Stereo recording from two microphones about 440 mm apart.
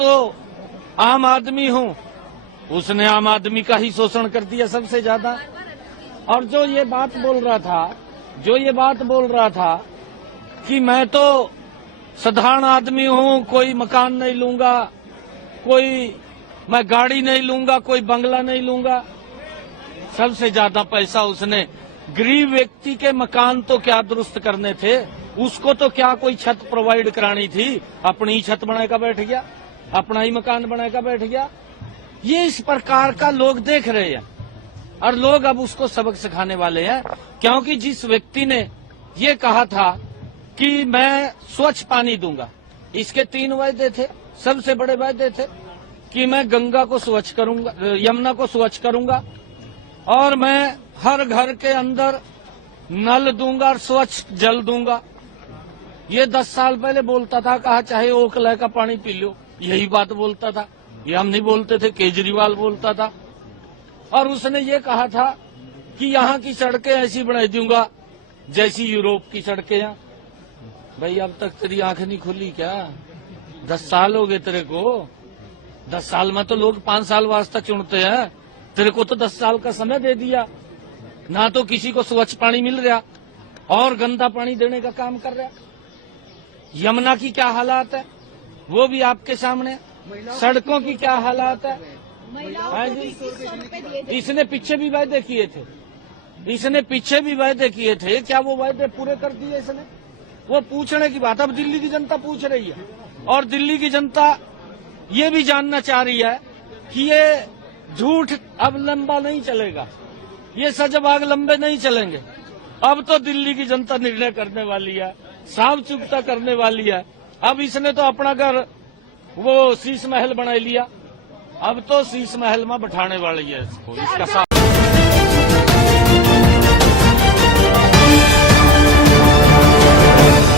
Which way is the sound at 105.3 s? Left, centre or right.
Right.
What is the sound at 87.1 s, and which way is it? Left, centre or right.
A man's voice, right.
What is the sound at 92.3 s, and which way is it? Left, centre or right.
A woman's voice, centre.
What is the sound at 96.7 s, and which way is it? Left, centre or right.
A man's voice, right.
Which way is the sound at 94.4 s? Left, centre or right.
Right.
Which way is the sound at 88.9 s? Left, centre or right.
Right.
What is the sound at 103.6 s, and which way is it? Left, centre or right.
A man's voice, right.